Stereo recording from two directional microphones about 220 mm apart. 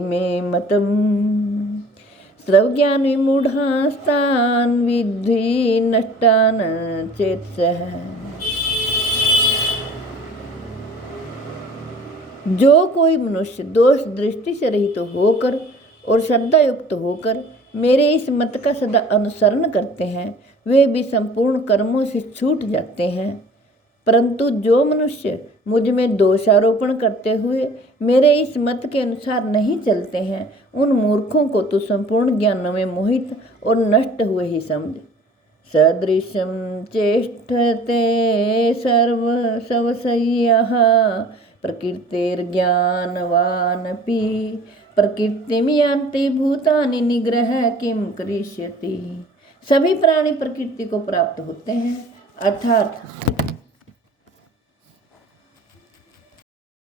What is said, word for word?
मे मतम् स्रव्यान् विमूढास्तान् विद्धि नष्टान् चेत्सः। जो कोई मनुष्य दोष दृष्टि से रहित तो होकर और श्रद्धा युक्त होकर मेरे इस मत का सदा अनुसरण करते हैं वे भी संपूर्ण कर्मों से छूट जाते हैं। परंतु जो मनुष्य मुझ में दोषारोपण करते हुए मेरे इस मत के अनुसार नहीं चलते हैं उन मूर्खों को तो संपूर्ण ज्ञानों में मोहित और नष्ट हुए ही समझ। सदृशं चेष्टते सर्व सवसय्यः प्रकृतिर्ज्ञानवानपि प्रकृतिं यान्ति भूतानि निग्रह किं करिष्यति। सभी प्राणी प्रकृति को प्राप्त होते हैं अर्थात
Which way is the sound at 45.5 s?
20° left (ahead or behind).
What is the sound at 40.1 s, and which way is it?
Speech, 20° left (ahead or behind).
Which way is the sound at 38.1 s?
25° left (ahead or behind).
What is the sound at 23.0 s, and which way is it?
A woman's voice, 25° left (ahead or behind).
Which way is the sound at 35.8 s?
20° left (ahead or behind).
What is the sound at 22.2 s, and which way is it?
Speech, 55° left (ahead or behind).